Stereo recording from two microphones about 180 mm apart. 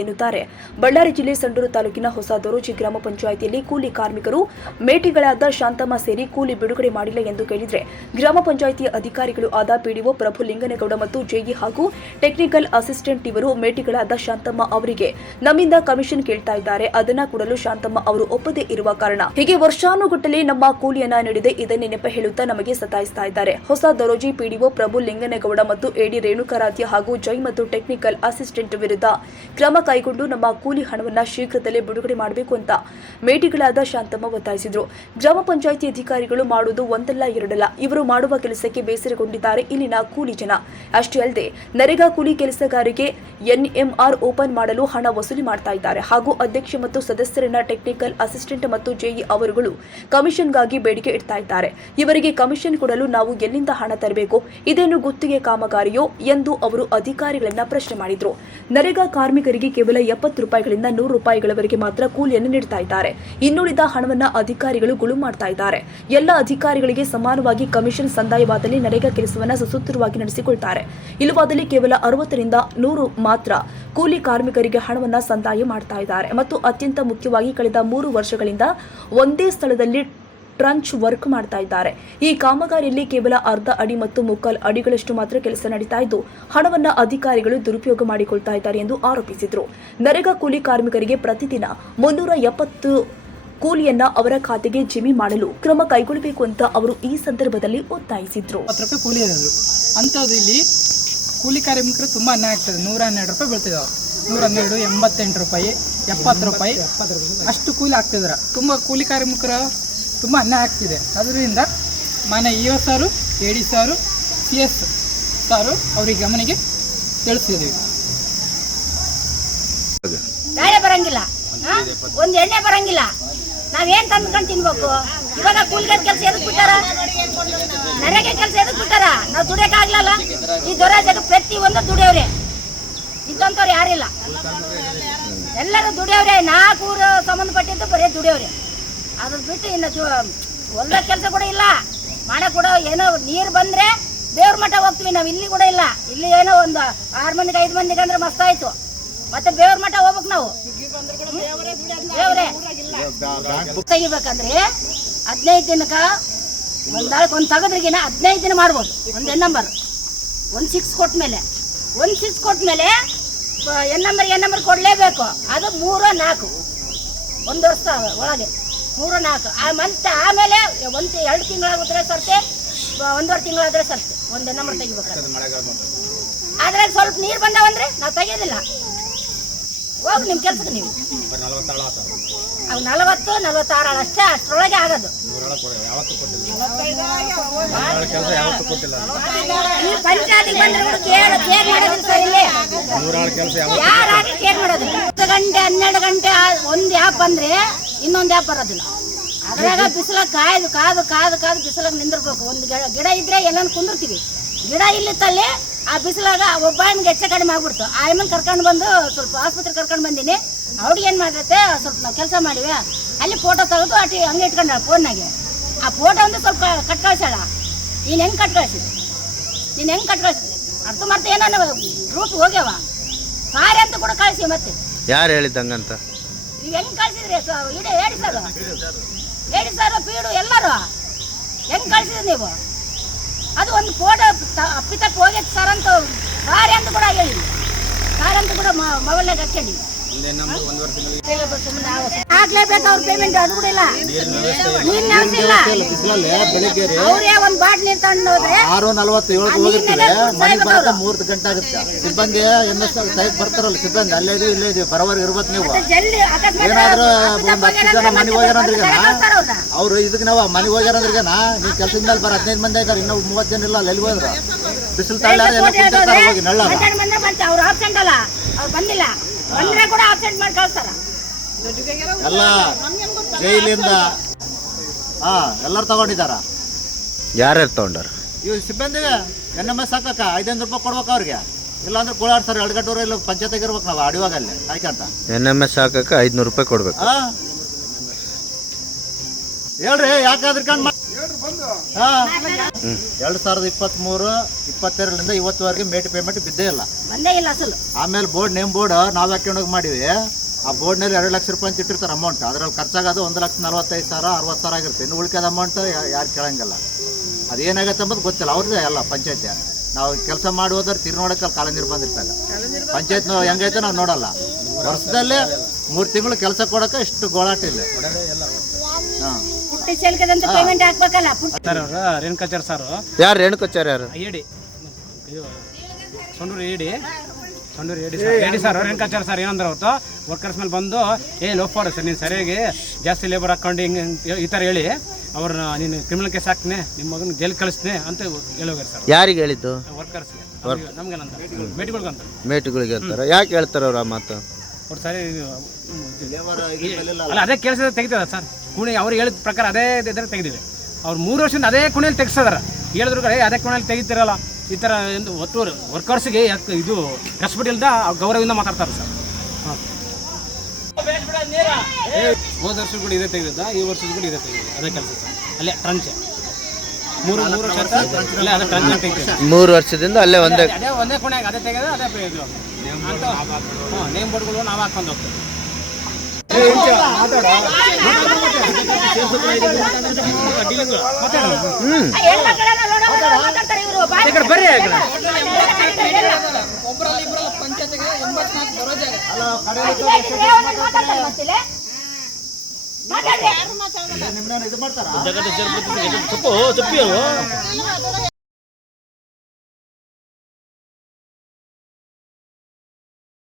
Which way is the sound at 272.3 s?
35° left (ahead or behind).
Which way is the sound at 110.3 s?
15° right (ahead or behind).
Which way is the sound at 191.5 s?
20° left (ahead or behind).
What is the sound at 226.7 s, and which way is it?
Speech, centre (ahead or behind).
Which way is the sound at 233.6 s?
Centre (ahead or behind).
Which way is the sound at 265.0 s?
5° left (ahead or behind).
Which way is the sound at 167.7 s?
5° left (ahead or behind).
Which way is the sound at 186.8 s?
20° right (ahead or behind).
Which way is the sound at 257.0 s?
25° left (ahead or behind).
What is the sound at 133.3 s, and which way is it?
Speech, 5° left (ahead or behind).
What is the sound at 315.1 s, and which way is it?
Speech, centre (ahead or behind).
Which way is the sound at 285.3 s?
10° left (ahead or behind).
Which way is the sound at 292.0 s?
10° left (ahead or behind).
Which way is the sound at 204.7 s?
Centre (ahead or behind).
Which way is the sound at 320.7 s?
40° right (ahead or behind).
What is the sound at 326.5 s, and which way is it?
Speech, 10° left (ahead or behind).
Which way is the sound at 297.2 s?
35° right (ahead or behind).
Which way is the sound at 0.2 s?
5° left (ahead or behind).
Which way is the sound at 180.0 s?
5° left (ahead or behind).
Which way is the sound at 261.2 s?
20° left (ahead or behind).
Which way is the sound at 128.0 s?
5° left (ahead or behind).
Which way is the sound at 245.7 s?
40° left (ahead or behind).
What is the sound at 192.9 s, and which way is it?
Cricket, 25° right (ahead or behind).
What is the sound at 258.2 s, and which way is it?
Speech, 10° left (ahead or behind).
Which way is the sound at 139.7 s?
10° left (ahead or behind).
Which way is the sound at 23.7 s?
Centre (ahead or behind).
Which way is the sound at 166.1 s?
5° left (ahead or behind).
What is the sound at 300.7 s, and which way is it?
Cricket, 5° left (ahead or behind).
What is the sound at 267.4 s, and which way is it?
Speech, 5° left (ahead or behind).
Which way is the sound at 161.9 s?
Centre (ahead or behind).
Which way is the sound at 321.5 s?
Centre (ahead or behind).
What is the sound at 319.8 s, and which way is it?
Cricket, 40° right (ahead or behind).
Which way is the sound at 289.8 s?
10° left (ahead or behind).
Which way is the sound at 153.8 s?
5° left (ahead or behind).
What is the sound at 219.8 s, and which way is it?
Speech, 5° left (ahead or behind).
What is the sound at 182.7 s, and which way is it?
Speech, 10° left (ahead or behind).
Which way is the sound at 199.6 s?
5° left (ahead or behind).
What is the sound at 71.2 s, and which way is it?
A woman's voice, 5° left (ahead or behind).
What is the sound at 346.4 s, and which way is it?
Speech, 45° left (ahead or behind).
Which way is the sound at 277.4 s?
10° left (ahead or behind).